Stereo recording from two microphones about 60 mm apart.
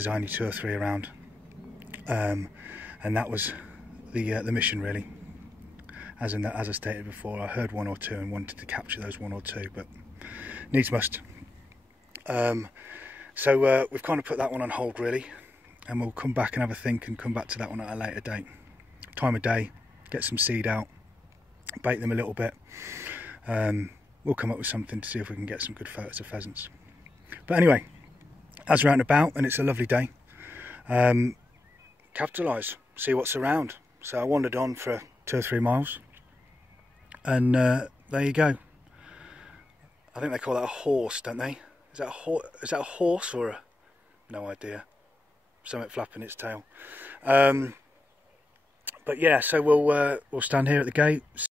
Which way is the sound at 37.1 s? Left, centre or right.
Centre.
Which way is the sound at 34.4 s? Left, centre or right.
Right.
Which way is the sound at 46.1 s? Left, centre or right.
Right.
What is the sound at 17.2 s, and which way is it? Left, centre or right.
Speech, right.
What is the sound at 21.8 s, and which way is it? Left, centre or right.
Speech, right.